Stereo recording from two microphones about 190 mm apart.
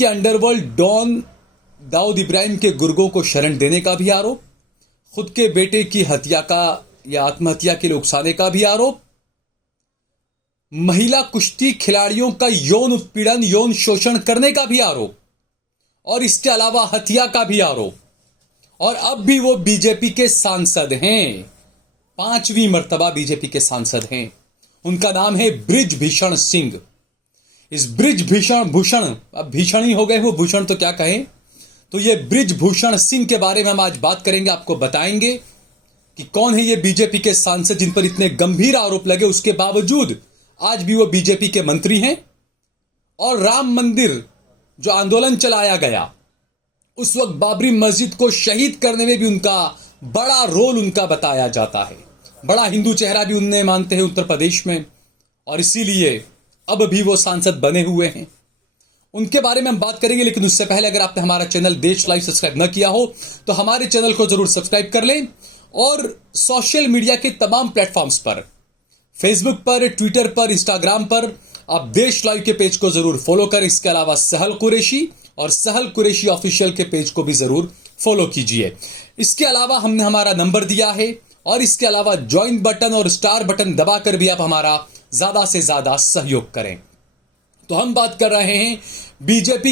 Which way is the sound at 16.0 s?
50° left (ahead or behind).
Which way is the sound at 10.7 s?
50° left (ahead or behind).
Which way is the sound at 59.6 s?
55° left (ahead or behind).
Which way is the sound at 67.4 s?
50° left (ahead or behind).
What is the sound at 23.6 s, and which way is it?
Speech, 50° left (ahead or behind).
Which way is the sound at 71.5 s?
50° left (ahead or behind).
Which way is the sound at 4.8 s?
50° left (ahead or behind).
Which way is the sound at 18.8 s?
50° left (ahead or behind).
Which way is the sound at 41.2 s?
50° left (ahead or behind).